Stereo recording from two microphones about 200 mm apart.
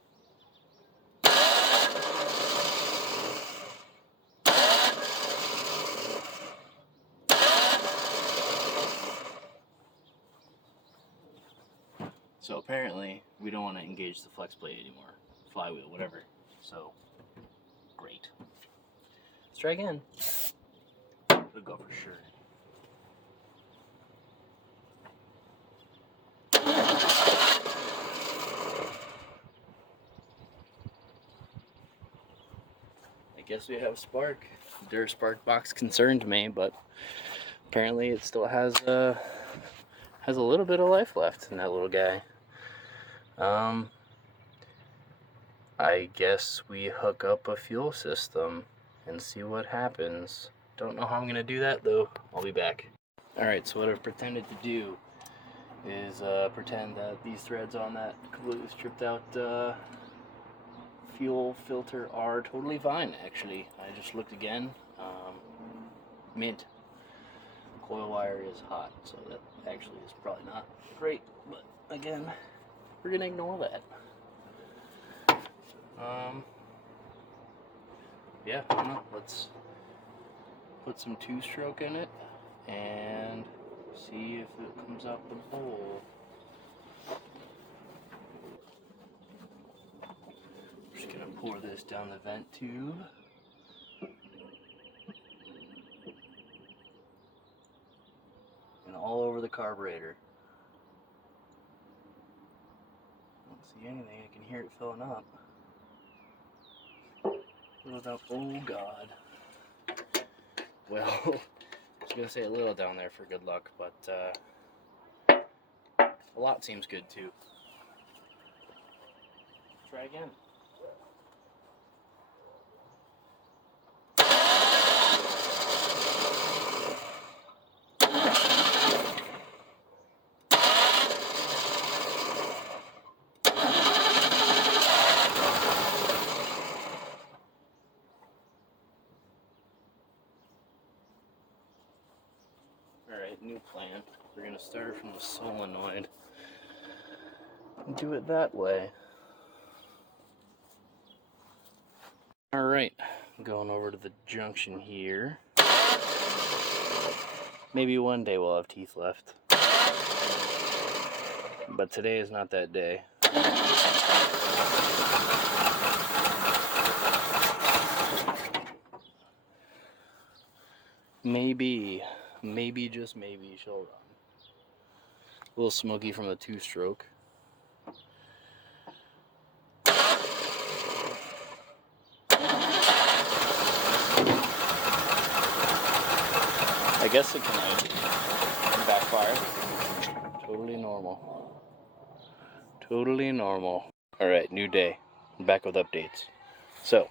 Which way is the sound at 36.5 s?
15° right (ahead or behind).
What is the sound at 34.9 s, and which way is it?
Speech, 65° left (ahead or behind).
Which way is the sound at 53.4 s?
50° left (ahead or behind).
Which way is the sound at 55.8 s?
20° left (ahead or behind).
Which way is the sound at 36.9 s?
25° right (ahead or behind).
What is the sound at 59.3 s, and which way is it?
Speech, 15° left (ahead or behind).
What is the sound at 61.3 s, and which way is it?
Speech, 10° left (ahead or behind).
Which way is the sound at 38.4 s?
25° right (ahead or behind).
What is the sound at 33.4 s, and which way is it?
Speech, 30° left (ahead or behind).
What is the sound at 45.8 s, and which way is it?
Speech, 15° right (ahead or behind).